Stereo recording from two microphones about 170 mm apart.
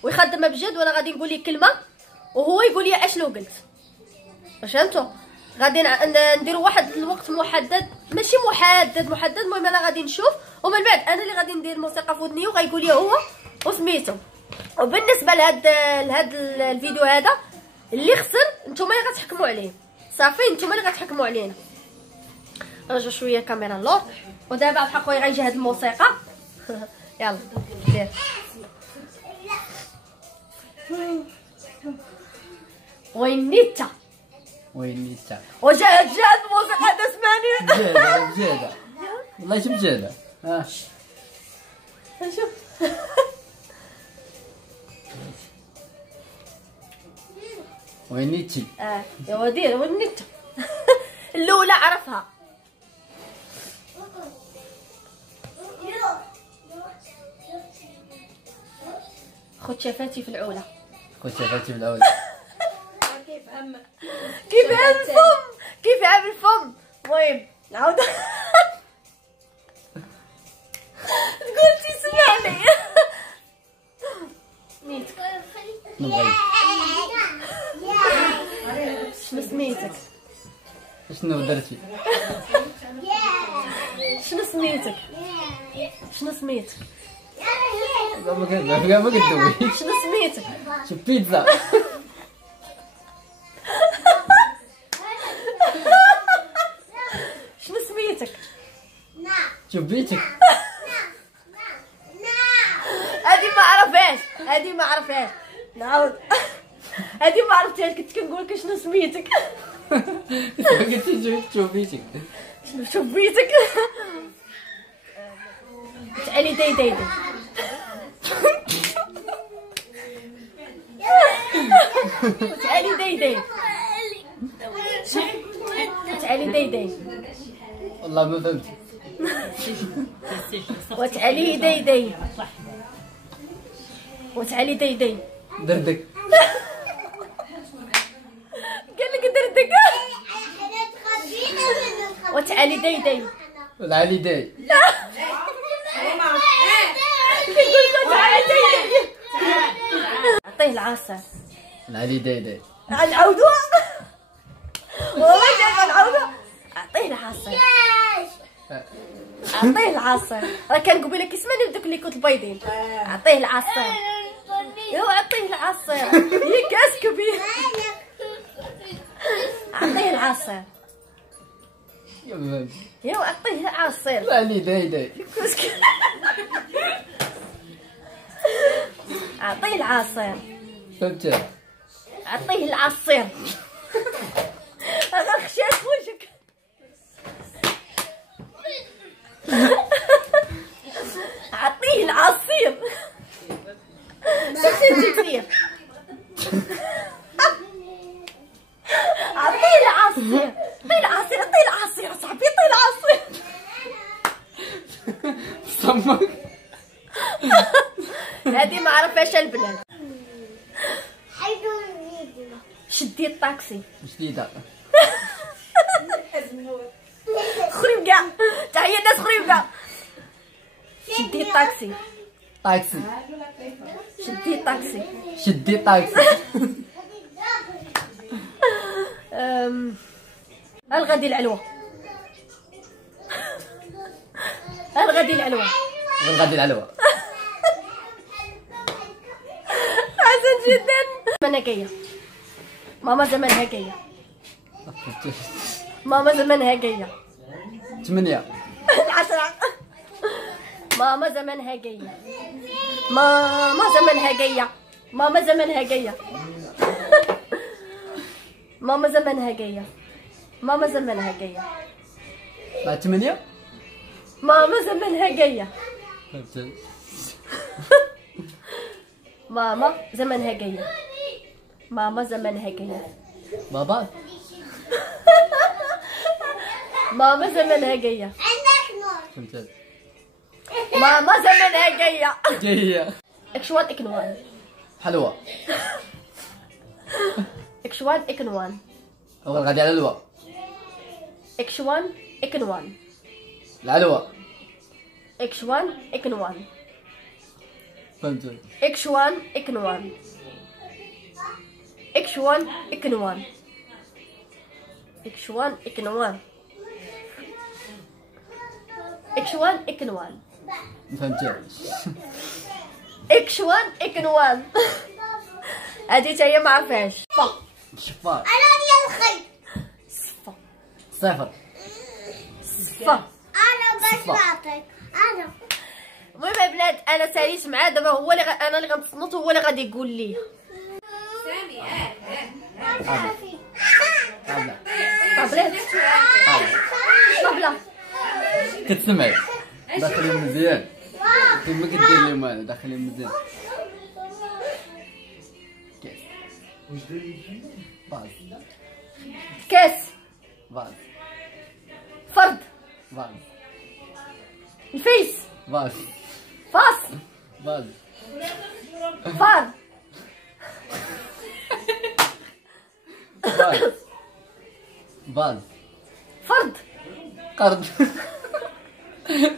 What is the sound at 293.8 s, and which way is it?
A man's voice, 25° right (ahead or behind).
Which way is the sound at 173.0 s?
10° left (ahead or behind).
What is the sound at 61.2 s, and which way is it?
Speech, 25° right (ahead or behind).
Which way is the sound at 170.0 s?
15° left (ahead or behind).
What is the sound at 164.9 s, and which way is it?
A woman's voice, 10° left (ahead or behind).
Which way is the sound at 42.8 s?
15° left (ahead or behind).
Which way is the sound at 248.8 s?
15° left (ahead or behind).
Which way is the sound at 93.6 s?
15° left (ahead or behind).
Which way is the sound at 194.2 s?
15° left (ahead or behind).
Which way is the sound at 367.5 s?
25° right (ahead or behind).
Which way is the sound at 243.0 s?
10° left (ahead or behind).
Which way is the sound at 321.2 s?
20° right (ahead or behind).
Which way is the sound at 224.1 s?
10° left (ahead or behind).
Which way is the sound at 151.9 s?
25° right (ahead or behind).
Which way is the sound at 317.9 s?
20° right (ahead or behind).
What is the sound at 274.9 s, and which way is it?
Laughter, 15° left (ahead or behind).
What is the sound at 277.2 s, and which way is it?
A woman's voice, 10° left (ahead or behind).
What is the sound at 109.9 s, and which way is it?
A woman's voice, 30° right (ahead or behind).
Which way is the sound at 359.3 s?
10° left (ahead or behind).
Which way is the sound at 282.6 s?
30° right (ahead or behind).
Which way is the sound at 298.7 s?
10° left (ahead or behind).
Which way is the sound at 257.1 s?
10° left (ahead or behind).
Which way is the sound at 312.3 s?
10° left (ahead or behind).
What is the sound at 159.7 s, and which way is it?
A woman's voice, 10° left (ahead or behind).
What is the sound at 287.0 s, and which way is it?
A woman's voice, 10° left (ahead or behind).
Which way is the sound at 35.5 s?
10° left (ahead or behind).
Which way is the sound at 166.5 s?
10° left (ahead or behind).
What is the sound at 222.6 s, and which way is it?
A woman's voice, 25° right (ahead or behind).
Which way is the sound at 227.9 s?
15° left (ahead or behind).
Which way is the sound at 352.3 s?
10° left (ahead or behind).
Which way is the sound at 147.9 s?
10° left (ahead or behind).